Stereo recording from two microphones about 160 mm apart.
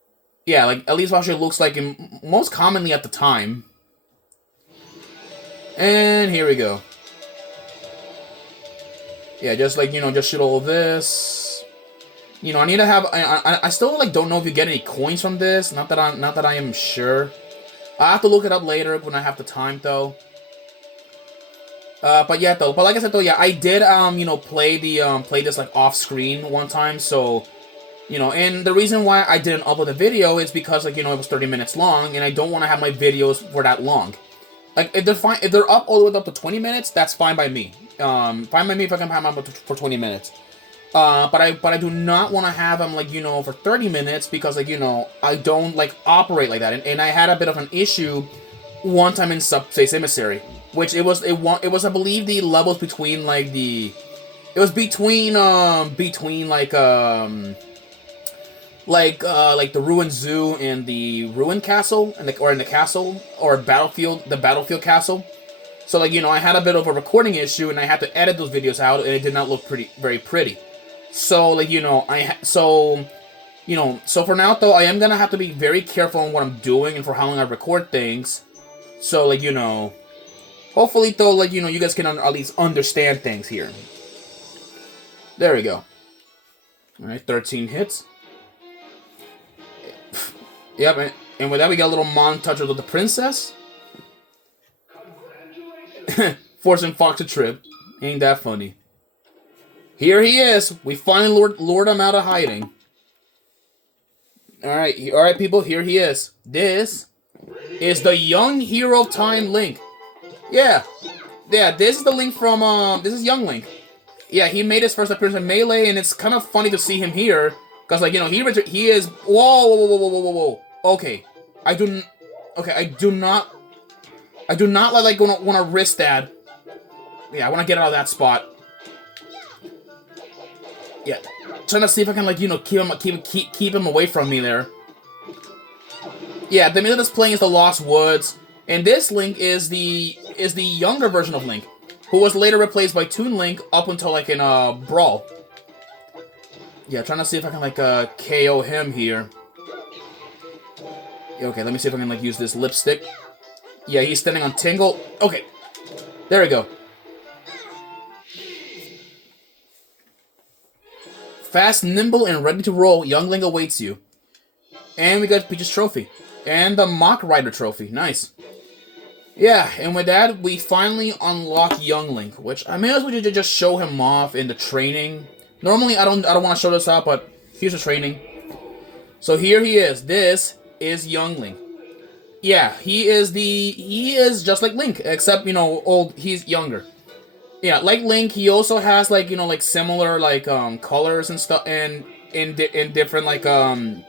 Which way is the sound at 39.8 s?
40° left (ahead or behind).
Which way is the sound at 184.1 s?
60° left (ahead or behind).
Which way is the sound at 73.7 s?
60° left (ahead or behind).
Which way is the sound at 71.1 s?
65° left (ahead or behind).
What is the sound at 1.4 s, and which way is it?
Speech, 65° left (ahead or behind).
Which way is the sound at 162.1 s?
65° left (ahead or behind).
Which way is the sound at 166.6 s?
60° left (ahead or behind).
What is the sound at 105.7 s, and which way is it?
Speech, 55° left (ahead or behind).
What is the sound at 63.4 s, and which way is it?
Speech, 60° left (ahead or behind).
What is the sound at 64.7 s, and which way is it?
Speech, 65° left (ahead or behind).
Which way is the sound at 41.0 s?
60° left (ahead or behind).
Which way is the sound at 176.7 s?
65° left (ahead or behind).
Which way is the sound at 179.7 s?
60° left (ahead or behind).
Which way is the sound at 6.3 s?
55° left (ahead or behind).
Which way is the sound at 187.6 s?
65° left (ahead or behind).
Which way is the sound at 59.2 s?
65° left (ahead or behind).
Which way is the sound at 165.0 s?
60° left (ahead or behind).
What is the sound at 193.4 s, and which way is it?
Speech, 70° left (ahead or behind).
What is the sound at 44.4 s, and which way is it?
Speech, 60° left (ahead or behind).